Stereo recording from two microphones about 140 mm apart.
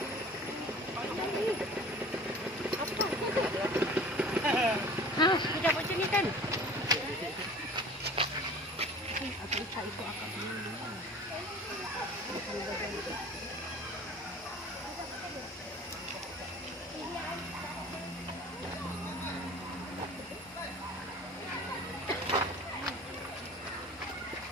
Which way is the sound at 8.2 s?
40° right (ahead or behind).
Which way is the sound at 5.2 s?
30° left (ahead or behind).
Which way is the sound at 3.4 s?
10° right (ahead or behind).